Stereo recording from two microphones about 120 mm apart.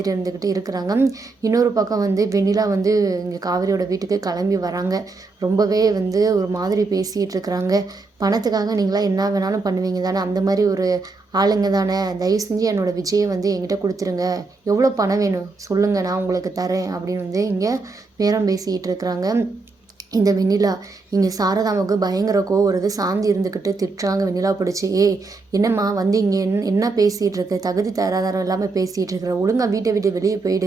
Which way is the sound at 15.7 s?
25° right (ahead or behind).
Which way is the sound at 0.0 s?
30° right (ahead or behind).